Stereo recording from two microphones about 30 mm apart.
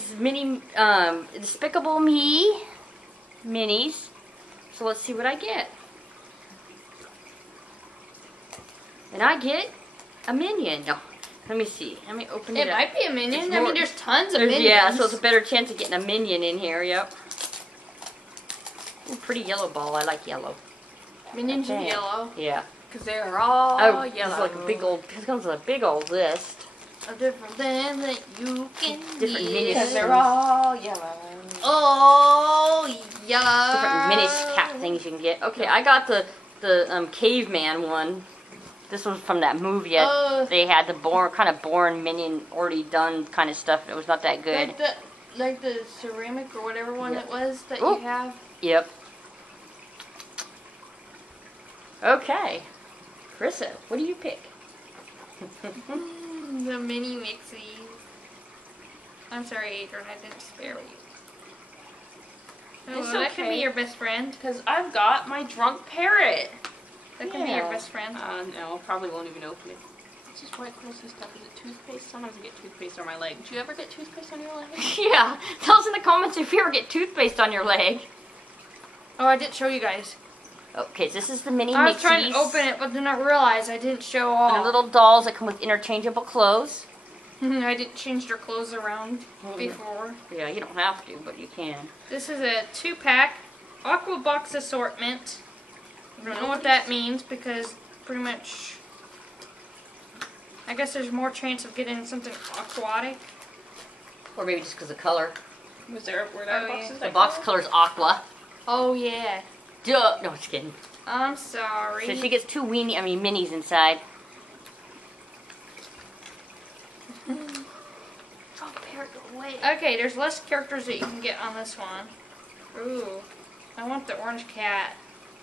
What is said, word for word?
Mini, um, Despicable Me minis. So let's see what I get. And I get a Minion. No, let me see. Let me open it, it up. It might be a Minion. More, I mean, there's tons of there's, Minions. Yeah, so it's a better chance of getting a Minion in here. Yep. Ooh, pretty yellow ball. I like yellow. Minions are yellow. Yeah. Because they're all oh, yellow. It's like a big old. It comes with a big old list of different things that you can different mini. Because they're all yellow. Oh, yellow. Different mini cat things you can get. Okay, I got the the um, caveman one. This was from that movie. Uh, they had the born, kind of born Minion, already done kind of stuff. It was not that good. Like the, like the ceramic or whatever one yep. it was that Ooh. you have. Yep. Okay. Carissa, what do you pick? The mini Mixies. I'm sorry, Adrian, I didn't spare you. Oh, it's well, okay. That can be your best friend. Because I've got my drunk parrot. That yeah. can be your best friend. Uh, no, probably won't even open it. It's just white gross and stuff. Is it toothpaste? Sometimes I get toothpaste on my leg. Do you ever get toothpaste on your leg? Yeah. Tell us in the comments if you ever get toothpaste on your leg. Oh, I didn't show you guys. Okay, so this is the mini Mixies. I was Mixies. trying to open it, but then I realized I didn't show all. And little dolls that come with interchangeable clothes. I didn't change their clothes around before. Yeah, you don't have to, but you can. This is a two-pack Aqua Box assortment. I don't know what that means because pretty much, I guess there's more chance of getting something aquatic. Or maybe just because of color. Was there, were there oh, boxes? Yeah. The box color's aqua. Oh, yeah. Duh. No, just kidding. I'm sorry. So she gets two weenie, I mean minis inside. Okay, there's less characters that you can get on this one. Ooh, I want the orange cat.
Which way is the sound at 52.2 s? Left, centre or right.
Right.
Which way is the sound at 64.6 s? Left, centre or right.
Centre.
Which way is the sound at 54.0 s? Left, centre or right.
Centre.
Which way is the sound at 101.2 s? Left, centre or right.
Centre.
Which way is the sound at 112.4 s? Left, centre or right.
Right.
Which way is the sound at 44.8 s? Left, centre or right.
Centre.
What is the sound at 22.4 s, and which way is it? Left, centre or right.
A woman's voice, right.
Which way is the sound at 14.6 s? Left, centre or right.
Right.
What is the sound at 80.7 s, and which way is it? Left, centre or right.
A woman's voice, right.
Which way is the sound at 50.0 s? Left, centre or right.
Right.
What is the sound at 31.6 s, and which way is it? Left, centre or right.
Speech, centre.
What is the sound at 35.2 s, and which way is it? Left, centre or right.
A woman's voice, right.